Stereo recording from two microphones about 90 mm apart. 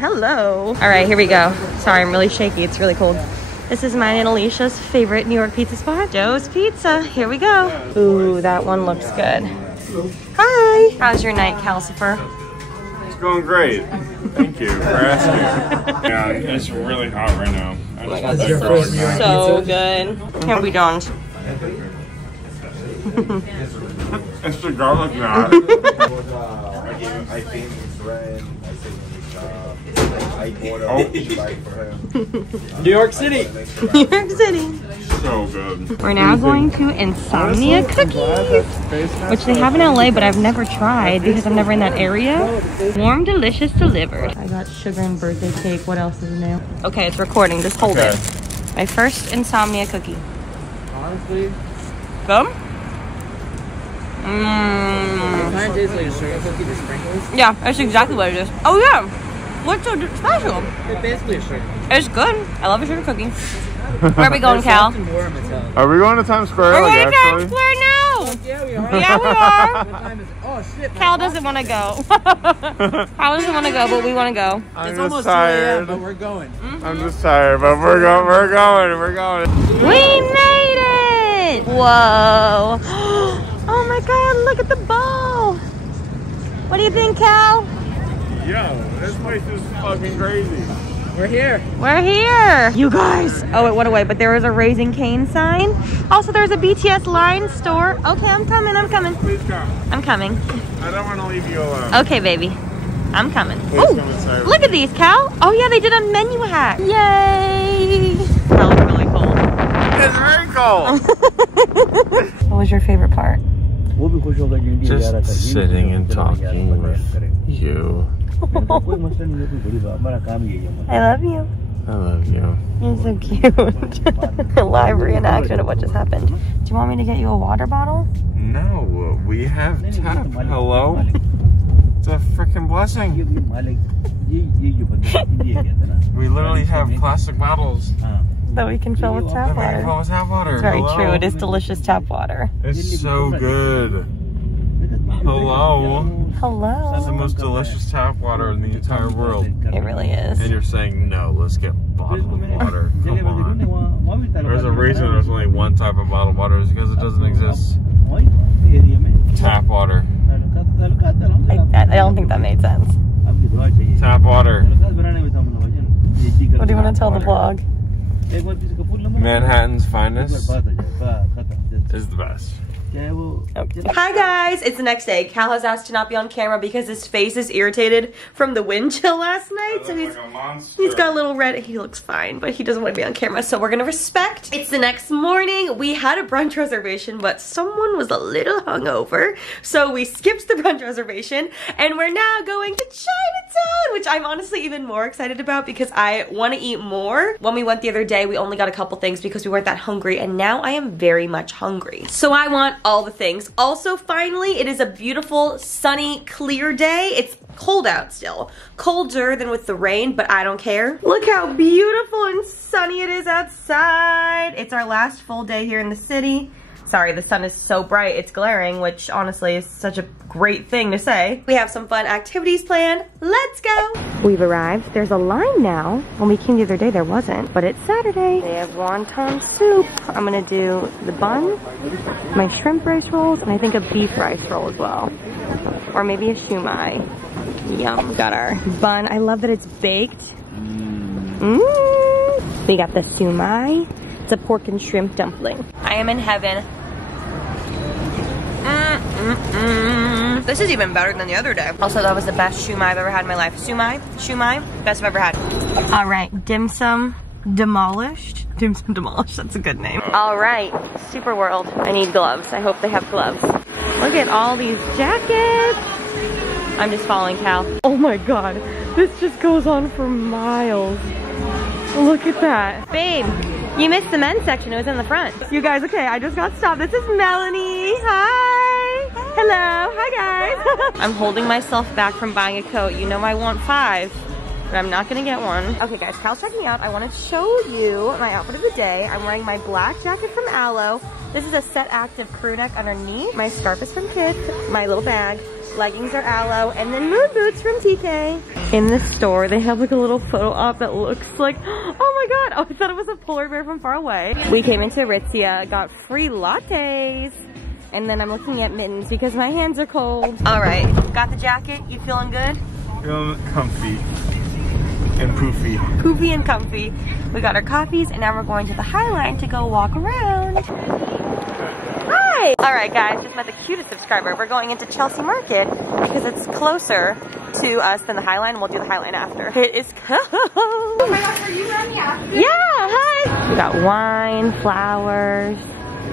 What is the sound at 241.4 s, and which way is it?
Speech, 25° left (ahead or behind).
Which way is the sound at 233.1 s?
20° left (ahead or behind).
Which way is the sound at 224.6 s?
5° left (ahead or behind).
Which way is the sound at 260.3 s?
5° right (ahead or behind).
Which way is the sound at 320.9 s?
15° left (ahead or behind).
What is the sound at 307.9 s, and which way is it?
A woman's voice, 30° left (ahead or behind).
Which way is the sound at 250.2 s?
10° left (ahead or behind).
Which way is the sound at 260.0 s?
20° right (ahead or behind).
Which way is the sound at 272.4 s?
Centre (ahead or behind).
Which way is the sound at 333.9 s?
10° left (ahead or behind).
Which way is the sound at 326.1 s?
20° left (ahead or behind).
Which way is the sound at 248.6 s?
10° left (ahead or behind).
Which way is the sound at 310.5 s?
15° left (ahead or behind).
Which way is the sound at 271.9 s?
15° right (ahead or behind).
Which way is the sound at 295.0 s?
30° left (ahead or behind).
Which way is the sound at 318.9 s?
15° right (ahead or behind).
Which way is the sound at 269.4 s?
10° right (ahead or behind).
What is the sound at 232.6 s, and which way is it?
Speech, 30° left (ahead or behind).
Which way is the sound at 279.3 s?
15° left (ahead or behind).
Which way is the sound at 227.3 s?
Centre (ahead or behind).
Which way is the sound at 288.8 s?
35° left (ahead or behind).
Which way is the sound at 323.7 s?
20° left (ahead or behind).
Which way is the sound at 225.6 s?
15° right (ahead or behind).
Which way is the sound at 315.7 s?
20° left (ahead or behind).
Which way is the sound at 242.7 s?
20° left (ahead or behind).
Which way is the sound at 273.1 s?
15° left (ahead or behind).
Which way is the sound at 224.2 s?
20° right (ahead or behind).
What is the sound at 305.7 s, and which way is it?
Speech, 35° right (ahead or behind).